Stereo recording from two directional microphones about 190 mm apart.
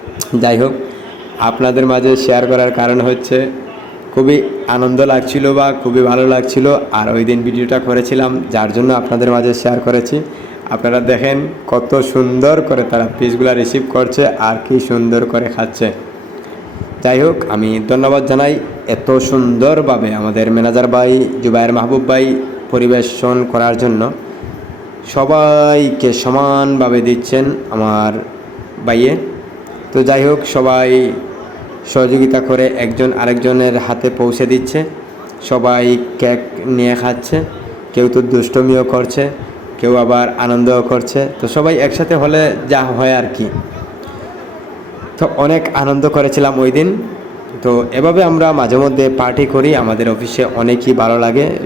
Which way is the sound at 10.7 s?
30° right (ahead or behind).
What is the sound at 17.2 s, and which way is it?
A man's voice, 25° right (ahead or behind).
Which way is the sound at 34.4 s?
30° right (ahead or behind).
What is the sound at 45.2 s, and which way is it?
A man's voice, 25° right (ahead or behind).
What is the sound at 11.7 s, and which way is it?
A man's voice, 15° right (ahead or behind).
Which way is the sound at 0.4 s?
25° right (ahead or behind).